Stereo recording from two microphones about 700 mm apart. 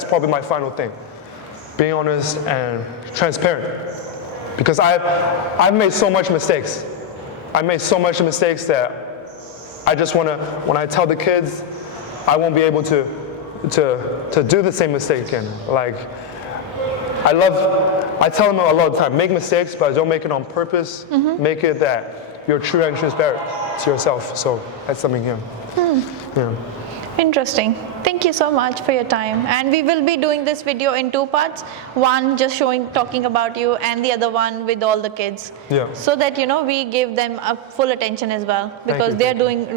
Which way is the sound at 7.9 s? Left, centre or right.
Left.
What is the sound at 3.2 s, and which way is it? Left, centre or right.
Speech, left.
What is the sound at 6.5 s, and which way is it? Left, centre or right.
Speech, left.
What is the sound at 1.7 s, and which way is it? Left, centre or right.
A man's voice, left.